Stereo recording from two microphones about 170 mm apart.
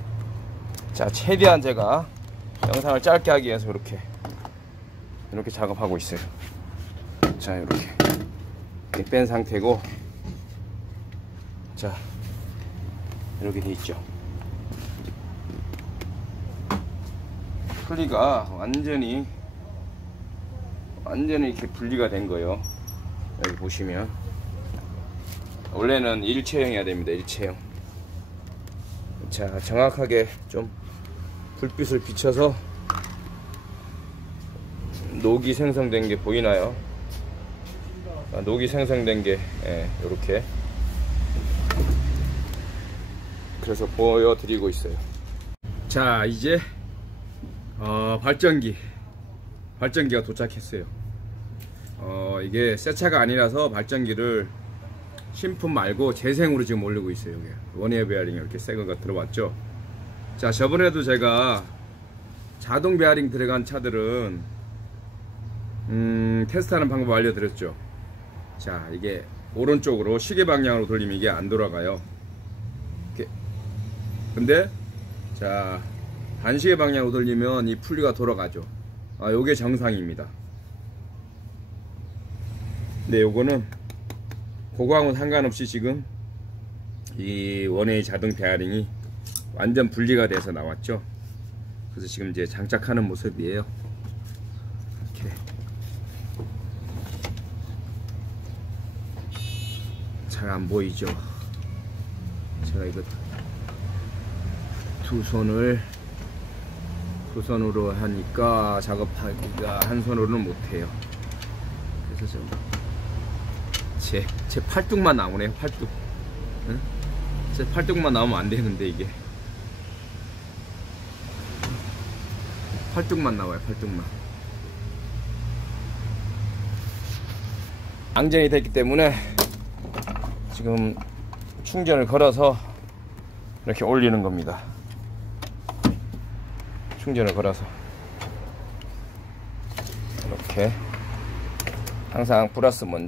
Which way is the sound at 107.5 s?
10° right (ahead or behind).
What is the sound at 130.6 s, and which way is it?
Speech, 20° right (ahead or behind).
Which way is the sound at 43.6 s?
20° right (ahead or behind).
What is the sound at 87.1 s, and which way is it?
Speech, 15° right (ahead or behind).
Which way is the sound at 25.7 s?
5° left (ahead or behind).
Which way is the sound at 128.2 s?
20° right (ahead or behind).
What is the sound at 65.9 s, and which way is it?
Speech, 15° right (ahead or behind).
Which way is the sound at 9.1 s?
15° right (ahead or behind).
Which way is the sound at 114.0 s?
10° right (ahead or behind).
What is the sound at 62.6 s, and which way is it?
Speech, 15° right (ahead or behind).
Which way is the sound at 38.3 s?
10° right (ahead or behind).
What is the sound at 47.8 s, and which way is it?
Speech, 10° right (ahead or behind).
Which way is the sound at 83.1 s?
20° right (ahead or behind).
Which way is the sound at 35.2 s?
10° right (ahead or behind).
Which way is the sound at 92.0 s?
Centre (ahead or behind).